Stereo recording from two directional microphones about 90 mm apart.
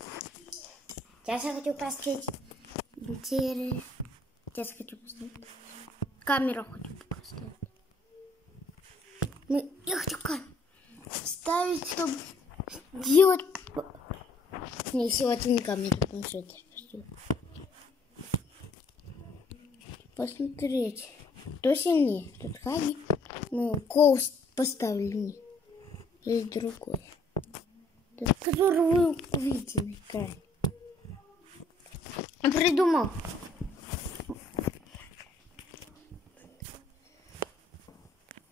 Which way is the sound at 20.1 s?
25° left (ahead or behind).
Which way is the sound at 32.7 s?
Centre (ahead or behind).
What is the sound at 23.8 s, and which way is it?
Speech, 25° left (ahead or behind).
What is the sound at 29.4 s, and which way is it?
Speech, 35° left (ahead or behind).